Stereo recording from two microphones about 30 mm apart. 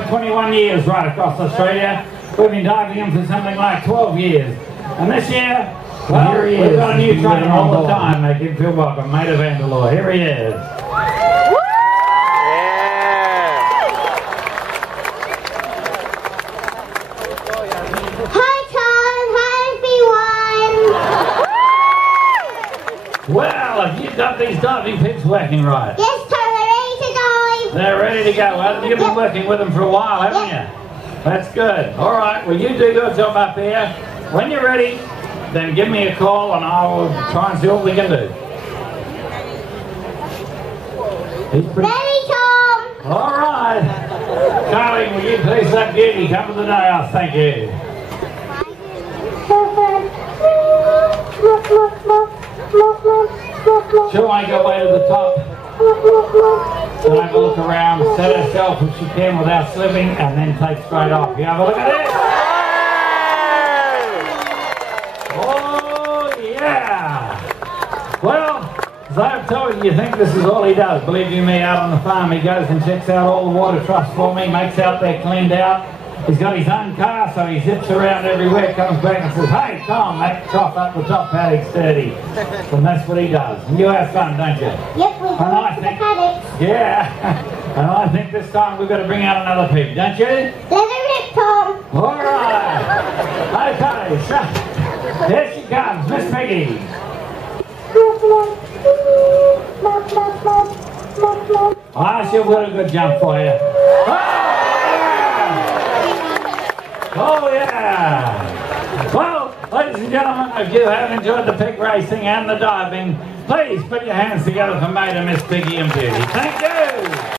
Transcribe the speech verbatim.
twenty-one years right across Australia. We've been diving in for something like twelve years. And this year, well, here he we've is. got a new trainer all the time. Make him feel welcome. Maida van der Loor. Here he is. Well, have you got these diving pips working right? Yes, Tom, they're ready to go. They're ready to go. Well, you've been yep. working with them for a while, haven't yep. you? That's good. All right, well, you do your job up here. When you're ready, then give me a call and I'll try and see what we can do. He's pretty... Ready, Tom. All right. Darling, will you please let Beauty come to the dais? Thank you. She'll make her way to the top and have a look around, set herself if she can without slipping, and then take straight off. You have a look at this. Oh yeah! Well, as I've told you, you think this is all he does. Believe you me, out on the farm he goes and checks out all the water trusts for me, makes out they're cleaned out. He's got his own car, so he zips around everywhere, comes back and says, "Hey, Tom, that trough up the top paddock's dirty." And that's what he does. And you have fun, don't you? Yep, we go to the paddocks. Yeah. And I think this time we've got to bring out another pig, don't you? Let it rip, Tom. All right. Okay, so here she comes, Miss Piggy. Ah, she'll put a good jump for you. Oh yeah! Well, ladies and gentlemen, if you have enjoyed the pig racing and the diving, please put your hands together for Maida, Miss Piggy and Beauty. Thank you!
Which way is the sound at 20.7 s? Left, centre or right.
Centre.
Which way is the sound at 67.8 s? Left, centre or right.
Left.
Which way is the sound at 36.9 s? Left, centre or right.
Centre.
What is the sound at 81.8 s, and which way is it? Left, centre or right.
A man's voice, centre.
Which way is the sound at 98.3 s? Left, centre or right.
Centre.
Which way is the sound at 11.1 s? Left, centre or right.
Centre.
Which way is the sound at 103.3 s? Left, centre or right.
Centre.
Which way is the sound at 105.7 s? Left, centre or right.
Centre.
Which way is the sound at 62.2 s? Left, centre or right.
Left.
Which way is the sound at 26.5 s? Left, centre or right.
Left.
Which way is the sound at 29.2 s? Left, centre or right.
Centre.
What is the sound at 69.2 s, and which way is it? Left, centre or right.
A man's voice, left.